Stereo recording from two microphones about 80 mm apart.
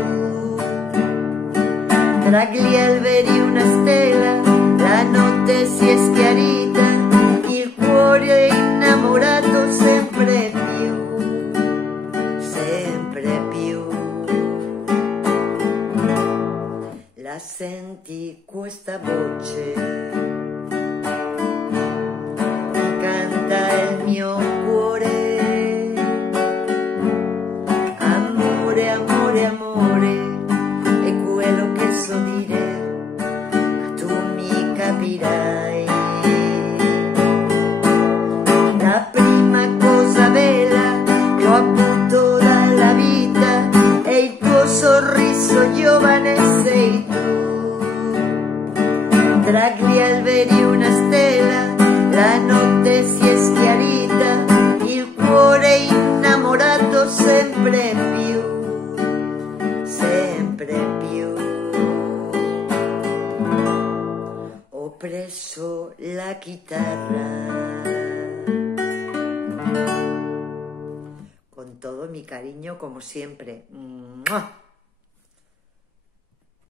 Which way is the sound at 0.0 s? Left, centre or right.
Right.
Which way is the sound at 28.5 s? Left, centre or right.
Right.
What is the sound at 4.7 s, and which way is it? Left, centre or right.
Music, centre.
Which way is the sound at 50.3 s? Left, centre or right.
Centre.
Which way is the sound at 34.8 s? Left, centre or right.
Centre.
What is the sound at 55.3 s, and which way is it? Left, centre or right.
Music, centre.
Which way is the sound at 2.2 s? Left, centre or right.
Centre.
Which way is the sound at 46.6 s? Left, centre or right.
Right.